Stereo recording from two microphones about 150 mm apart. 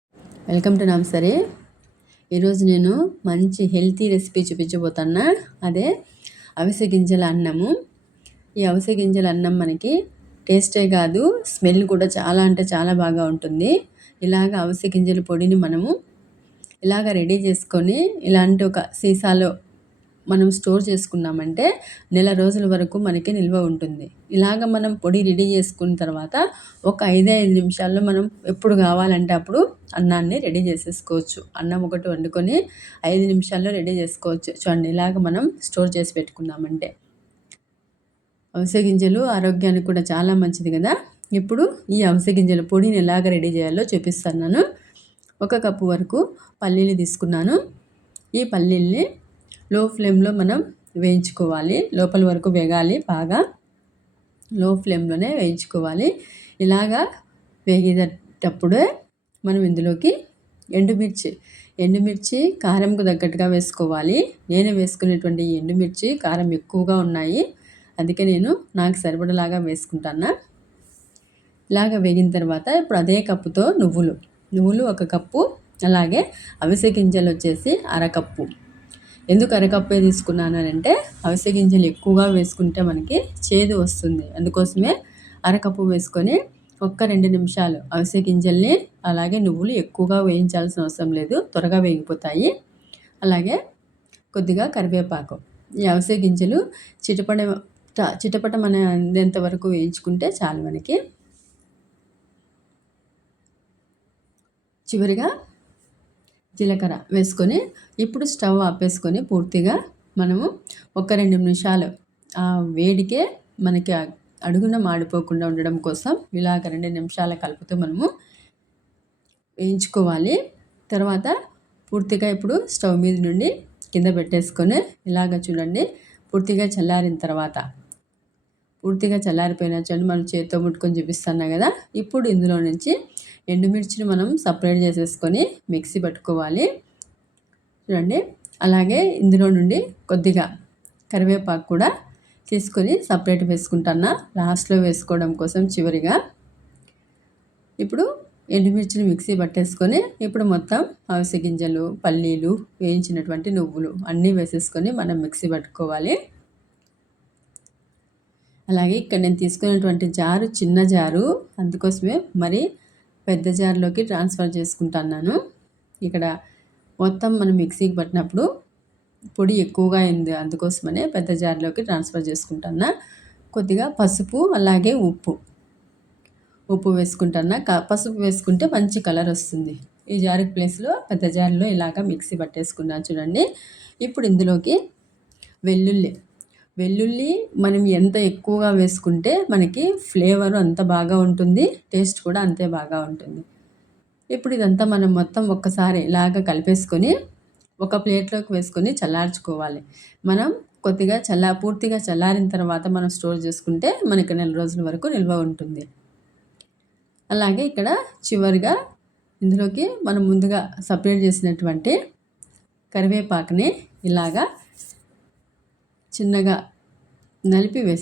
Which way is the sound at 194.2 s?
20° right (ahead or behind).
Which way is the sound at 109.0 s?
25° right (ahead or behind).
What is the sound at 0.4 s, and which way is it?
A woman's voice, 20° right (ahead or behind).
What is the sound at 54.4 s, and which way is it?
A woman's voice, 20° right (ahead or behind).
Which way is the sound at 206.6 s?
25° right (ahead or behind).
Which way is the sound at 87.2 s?
20° right (ahead or behind).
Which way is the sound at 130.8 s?
20° right (ahead or behind).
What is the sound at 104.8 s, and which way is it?
Speech, 25° right (ahead or behind).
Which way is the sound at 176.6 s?
20° right (ahead or behind).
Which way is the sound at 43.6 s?
15° right (ahead or behind).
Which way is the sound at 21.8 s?
20° right (ahead or behind).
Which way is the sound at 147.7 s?
20° right (ahead or behind).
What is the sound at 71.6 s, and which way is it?
A woman's voice, 20° right (ahead or behind).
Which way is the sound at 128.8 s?
20° right (ahead or behind).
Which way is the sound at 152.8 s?
20° right (ahead or behind).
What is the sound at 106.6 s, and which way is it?
A woman's voice, 20° right (ahead or behind).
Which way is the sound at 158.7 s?
25° right (ahead or behind).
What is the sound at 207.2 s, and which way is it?
Speech, 25° right (ahead or behind).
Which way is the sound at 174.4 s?
20° right (ahead or behind).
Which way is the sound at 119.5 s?
20° right (ahead or behind).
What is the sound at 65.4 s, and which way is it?
A woman's voice, 20° right (ahead or behind).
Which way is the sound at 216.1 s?
20° right (ahead or behind).